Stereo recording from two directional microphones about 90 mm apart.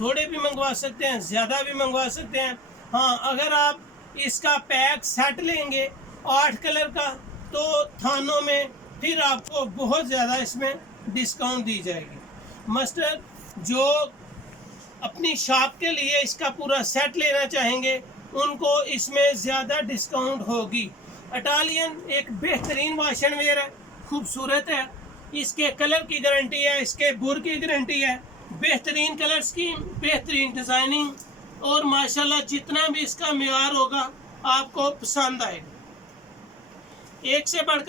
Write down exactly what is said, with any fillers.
थोड़े भी मंगवा सकते हैं, ज़्यादा भी मंगवा सकते हैं। हाँ, अगर आप इसका पैक सेट लेंगे आठ कलर का तो थानों में फिर आपको बहुत ज़्यादा इसमें डिस्काउंट दी जाएगी। मस्टर्ड जो अपनी शॉप के लिए इसका पूरा सेट लेना चाहेंगे उनको इसमें ज़्यादा डिस्काउंट होगी। इटालियन एक बेहतरीन वाशन वेयर है, खूबसूरत है, इसके कलर की गारंटी है, इसके बुर की गारंटी है, बेहतरीन कलर स्कीम, बेहतरीन डिज़ाइनिंग और माशाल्लाह जितना भी इसका मेयार होगा आपको पसंद आएगा। एक से बढ़कर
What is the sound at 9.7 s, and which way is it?
A man's voice, 40° left (ahead or behind).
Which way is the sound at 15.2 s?
10° left (ahead or behind).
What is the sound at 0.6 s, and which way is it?
A man's voice, 15° left (ahead or behind).